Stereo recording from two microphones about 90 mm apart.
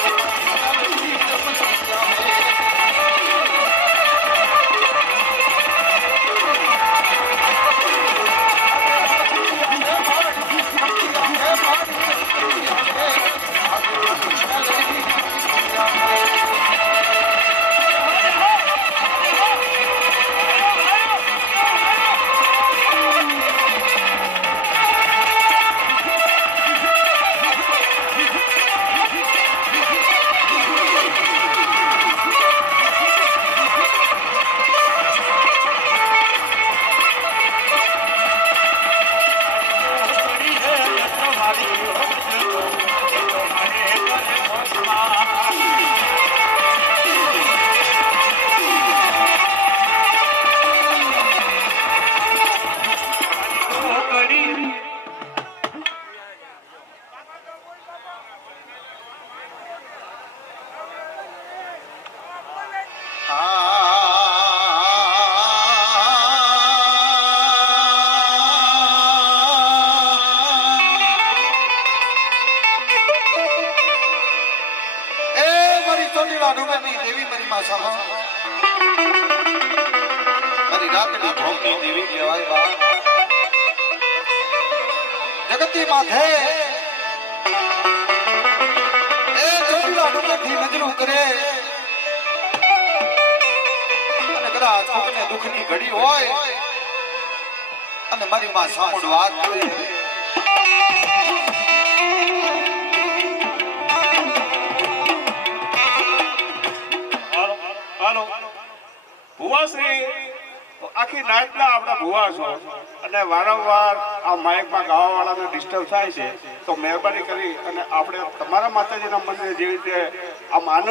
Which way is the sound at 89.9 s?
15° right (ahead or behind).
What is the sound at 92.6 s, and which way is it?
Music, 25° left (ahead or behind).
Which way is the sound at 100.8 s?
15° right (ahead or behind).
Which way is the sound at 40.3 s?
20° right (ahead or behind).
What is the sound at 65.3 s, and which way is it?
Music, 15° right (ahead or behind).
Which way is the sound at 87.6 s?
20° right (ahead or behind).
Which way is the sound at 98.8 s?
25° left (ahead or behind).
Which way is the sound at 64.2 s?
20° right (ahead or behind).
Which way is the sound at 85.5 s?
20° right (ahead or behind).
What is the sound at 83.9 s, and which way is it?
Music, 20° right (ahead or behind).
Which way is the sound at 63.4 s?
25° left (ahead or behind).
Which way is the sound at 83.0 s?
25° left (ahead or behind).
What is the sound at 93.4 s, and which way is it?
Music, 20° right (ahead or behind).